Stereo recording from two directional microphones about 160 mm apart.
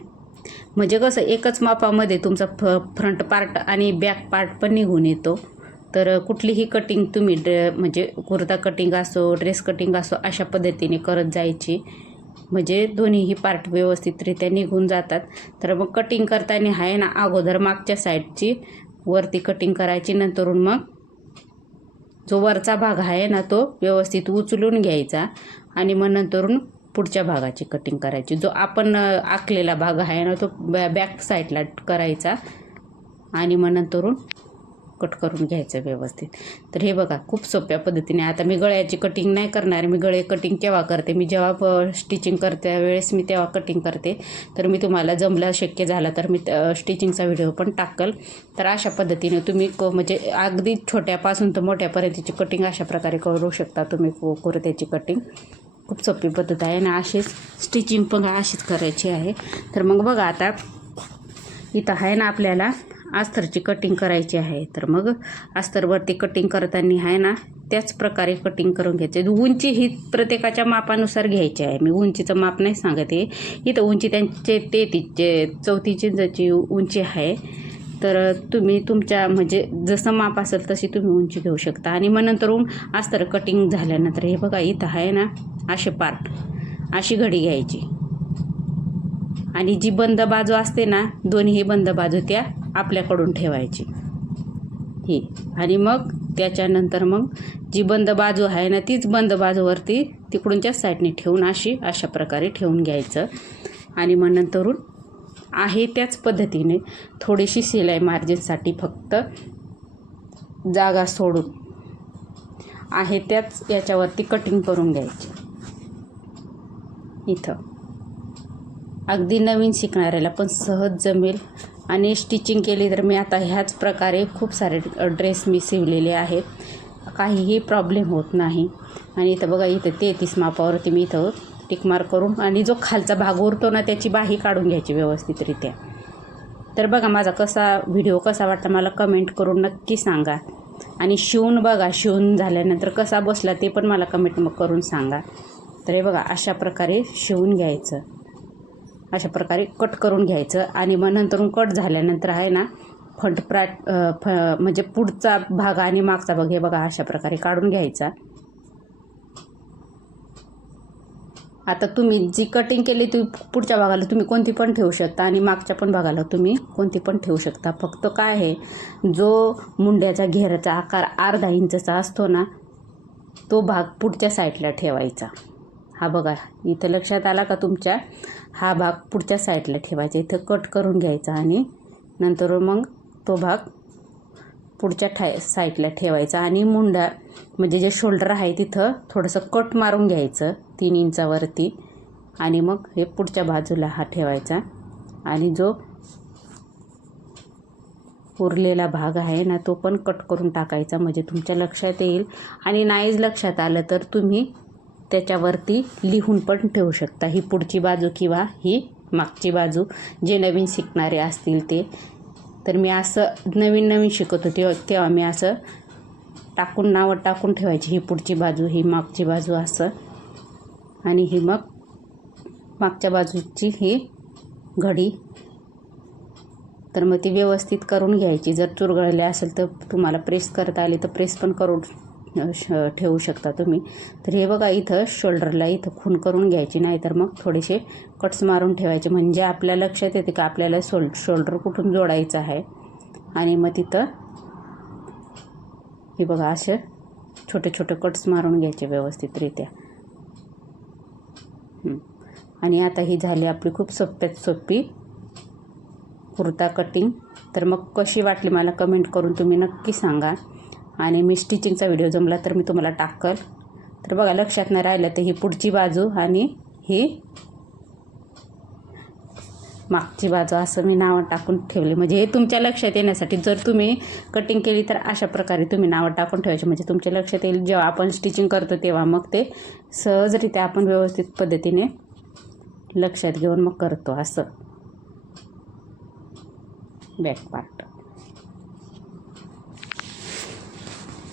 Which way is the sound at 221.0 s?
20° right (ahead or behind).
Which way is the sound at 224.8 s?
15° right (ahead or behind).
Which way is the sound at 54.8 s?
20° right (ahead or behind).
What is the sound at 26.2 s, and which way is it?
Speech, 40° left (ahead or behind).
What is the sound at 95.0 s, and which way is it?
Speech, 30° left (ahead or behind).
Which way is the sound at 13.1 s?
35° left (ahead or behind).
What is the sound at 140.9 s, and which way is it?
Speech, 25° left (ahead or behind).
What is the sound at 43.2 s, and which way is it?
Speech, 35° left (ahead or behind).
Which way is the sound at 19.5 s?
35° left (ahead or behind).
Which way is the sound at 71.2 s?
40° left (ahead or behind).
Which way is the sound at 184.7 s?
20° right (ahead or behind).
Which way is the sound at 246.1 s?
20° right (ahead or behind).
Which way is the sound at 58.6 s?
20° right (ahead or behind).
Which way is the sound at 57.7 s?
35° right (ahead or behind).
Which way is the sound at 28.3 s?
40° left (ahead or behind).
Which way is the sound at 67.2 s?
15° right (ahead or behind).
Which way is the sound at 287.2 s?
25° right (ahead or behind).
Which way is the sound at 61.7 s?
15° right (ahead or behind).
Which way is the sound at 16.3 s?
35° left (ahead or behind).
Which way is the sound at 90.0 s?
35° left (ahead or behind).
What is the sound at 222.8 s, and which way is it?
A woman's voice, 20° right (ahead or behind).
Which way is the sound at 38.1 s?
35° left (ahead or behind).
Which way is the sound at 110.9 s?
20° right (ahead or behind).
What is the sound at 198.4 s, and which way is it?
Speech, 20° right (ahead or behind).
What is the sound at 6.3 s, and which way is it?
A woman's voice, 15° right (ahead or behind).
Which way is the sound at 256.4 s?
20° right (ahead or behind).